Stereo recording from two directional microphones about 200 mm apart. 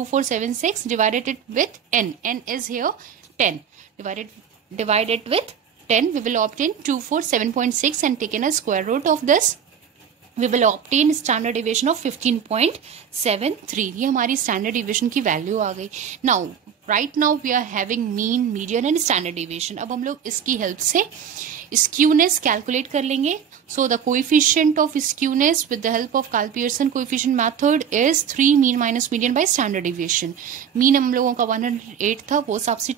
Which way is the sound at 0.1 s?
40° right (ahead or behind).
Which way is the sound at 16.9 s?
40° right (ahead or behind).